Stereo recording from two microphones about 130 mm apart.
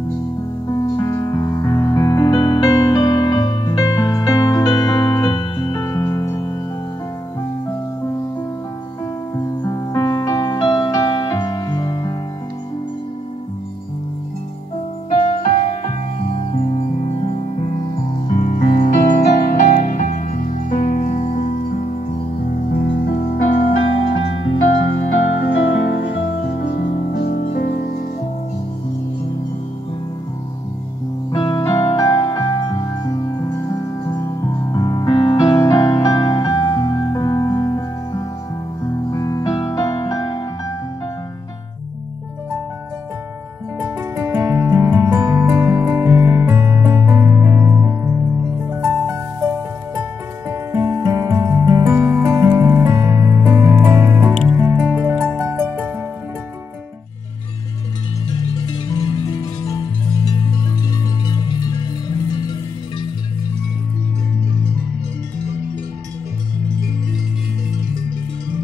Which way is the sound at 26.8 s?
90° left.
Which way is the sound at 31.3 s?
35° left (ahead or behind).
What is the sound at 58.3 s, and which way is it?
Music, 30° left (ahead or behind).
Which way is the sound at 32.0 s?
30° left (ahead or behind).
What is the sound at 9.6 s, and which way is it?
Music, 30° left (ahead or behind).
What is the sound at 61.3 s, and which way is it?
Music, 35° left (ahead or behind).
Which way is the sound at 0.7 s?
30° left (ahead or behind).